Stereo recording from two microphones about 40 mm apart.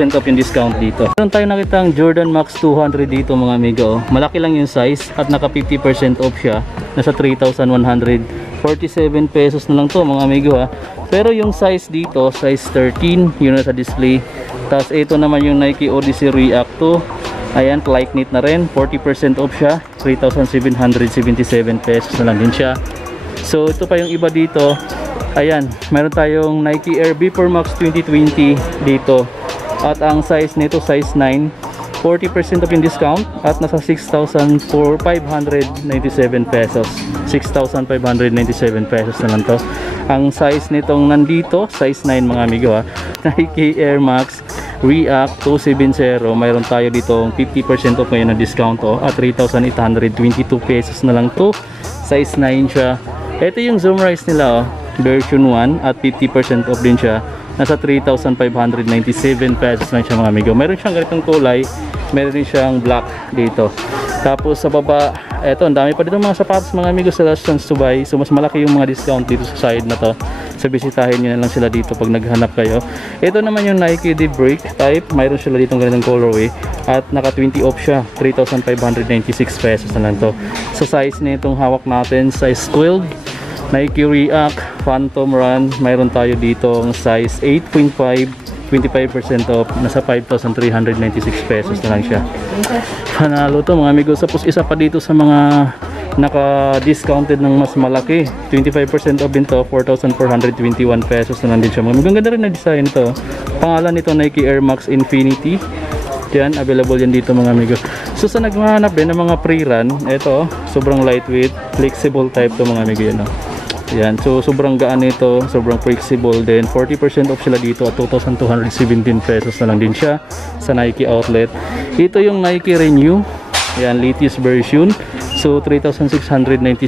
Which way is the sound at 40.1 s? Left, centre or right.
Centre.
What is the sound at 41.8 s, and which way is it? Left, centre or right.
Speech, centre.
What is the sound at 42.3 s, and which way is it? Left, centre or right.
Speech, centre.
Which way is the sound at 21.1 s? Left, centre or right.
Centre.